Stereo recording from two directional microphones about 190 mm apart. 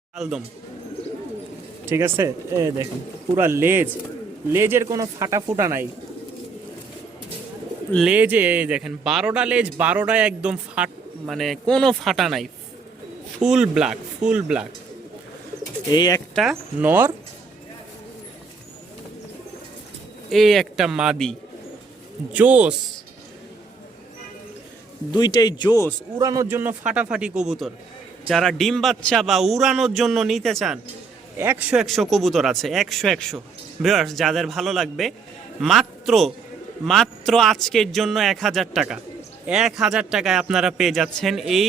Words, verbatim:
একদম ঠিক আছে। এই দেখুন পুরা লেজ, লেজের কোনো ফাটা ফুটা নাই লেজে। এই দেখেন বারোটা লেজ, বারোটায় একদম ফাট মানে কোনো ফাটা নাই, ফুল ব্ল্যাক ফুল ব্ল্যাক। এই একটা নর, এই একটা মাদি, জোস দুইটাই জোস। উড়ানোর জন্য ফাটাফাটি কবুতর, যারা ডিম বাচ্চা বা উড়ানোর জন্য নিতে চান একশো একশো কবুতর আছে, একশো একশো ভিউয়ার্স। যাদের ভালো লাগবে মাত্র মাত্র আজকের জন্য এক হাজার টাকা, এক হাজার টাকায় আপনারা পেয়ে যাচ্ছেন এই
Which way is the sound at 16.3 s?
Centre (ahead or behind).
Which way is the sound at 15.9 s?
20° left (ahead or behind).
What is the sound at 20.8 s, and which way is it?
A man's voice, 5° right (ahead or behind).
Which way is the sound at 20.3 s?
Centre (ahead or behind).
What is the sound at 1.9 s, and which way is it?
Speech, 15° right (ahead or behind).